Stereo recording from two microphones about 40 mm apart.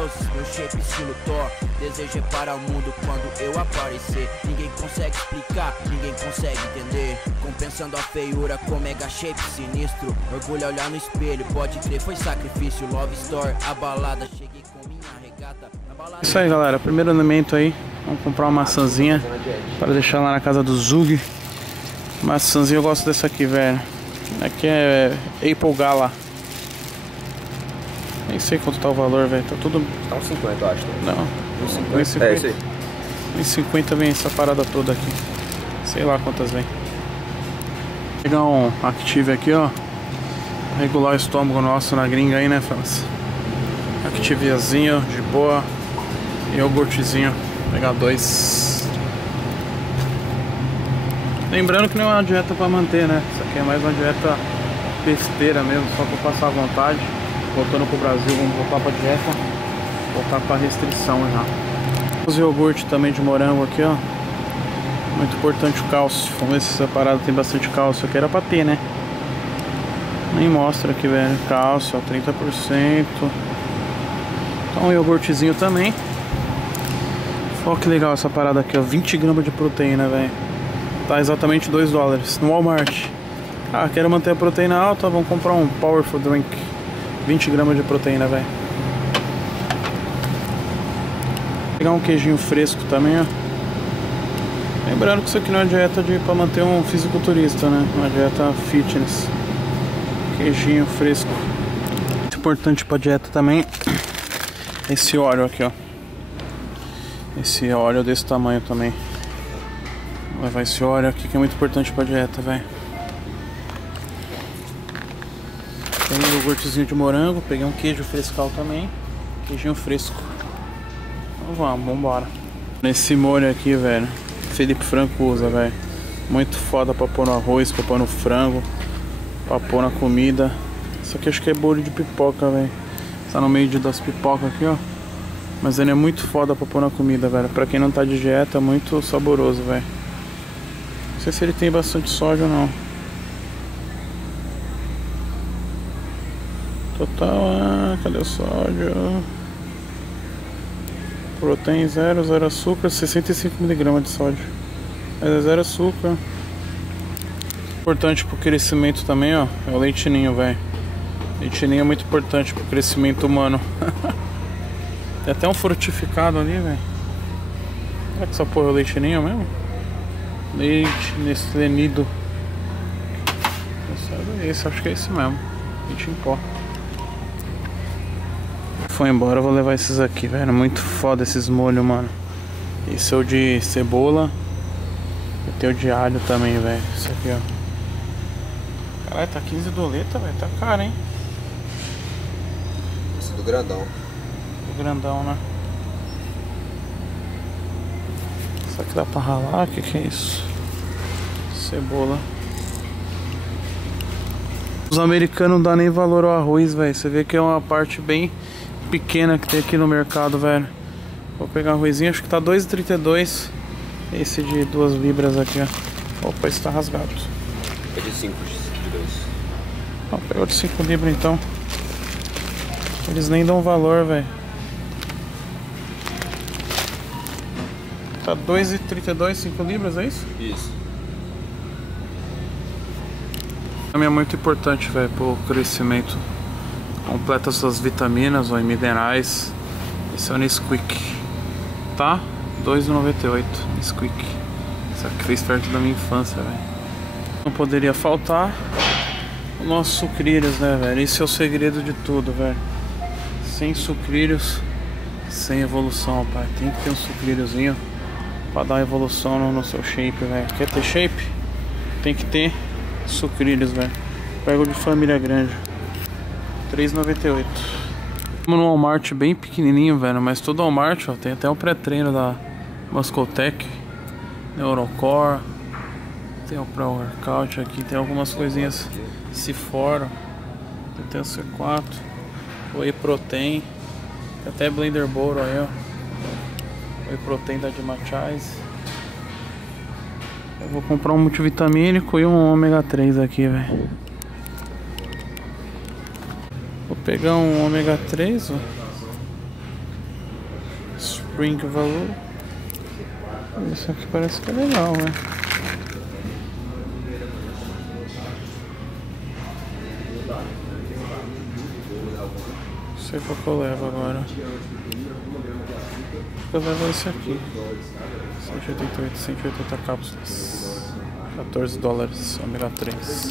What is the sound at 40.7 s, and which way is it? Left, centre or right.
Speech, centre.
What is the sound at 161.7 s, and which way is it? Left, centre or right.
Speech, centre.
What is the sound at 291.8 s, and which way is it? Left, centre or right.
Speech, centre.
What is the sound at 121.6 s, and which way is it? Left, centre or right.
Speech, centre.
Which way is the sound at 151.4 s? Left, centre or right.
Centre.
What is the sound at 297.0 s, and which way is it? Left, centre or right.
Speech, centre.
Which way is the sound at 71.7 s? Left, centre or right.
Centre.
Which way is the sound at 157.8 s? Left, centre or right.
Centre.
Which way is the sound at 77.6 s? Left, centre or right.
Centre.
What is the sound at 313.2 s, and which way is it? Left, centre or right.
Speech, centre.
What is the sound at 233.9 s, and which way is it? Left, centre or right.
Speech, right.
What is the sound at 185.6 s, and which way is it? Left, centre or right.
Speech, centre.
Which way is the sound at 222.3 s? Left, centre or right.
Centre.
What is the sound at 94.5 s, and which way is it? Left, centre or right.
Speech, centre.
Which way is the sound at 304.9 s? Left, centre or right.
Right.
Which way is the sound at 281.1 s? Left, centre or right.
Centre.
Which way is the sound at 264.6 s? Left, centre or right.
Centre.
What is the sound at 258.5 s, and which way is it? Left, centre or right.
Speech, right.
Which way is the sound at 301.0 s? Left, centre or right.
Centre.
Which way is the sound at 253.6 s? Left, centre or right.
Centre.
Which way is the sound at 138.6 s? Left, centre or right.
Centre.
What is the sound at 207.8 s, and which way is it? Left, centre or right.
Speech, centre.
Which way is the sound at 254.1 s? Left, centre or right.
Centre.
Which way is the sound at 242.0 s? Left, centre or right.
Centre.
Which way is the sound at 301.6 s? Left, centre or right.
Centre.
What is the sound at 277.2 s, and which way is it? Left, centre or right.
Speech, centre.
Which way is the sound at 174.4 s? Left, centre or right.
Right.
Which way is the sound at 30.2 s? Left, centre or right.
Right.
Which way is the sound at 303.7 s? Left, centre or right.
Right.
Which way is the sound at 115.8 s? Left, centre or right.
Right.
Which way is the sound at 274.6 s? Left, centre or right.
Centre.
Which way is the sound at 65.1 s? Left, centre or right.
Centre.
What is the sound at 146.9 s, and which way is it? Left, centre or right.
Speech, centre.